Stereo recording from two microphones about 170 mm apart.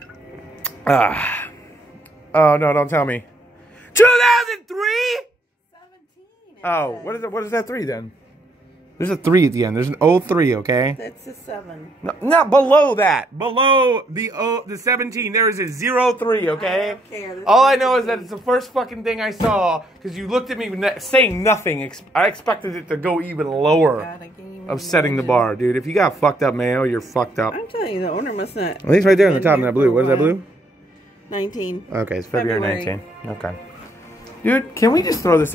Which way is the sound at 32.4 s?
10° left (ahead or behind).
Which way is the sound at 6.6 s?
15° left (ahead or behind).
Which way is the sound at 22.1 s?
Centre (ahead or behind).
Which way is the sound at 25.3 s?
5° left (ahead or behind).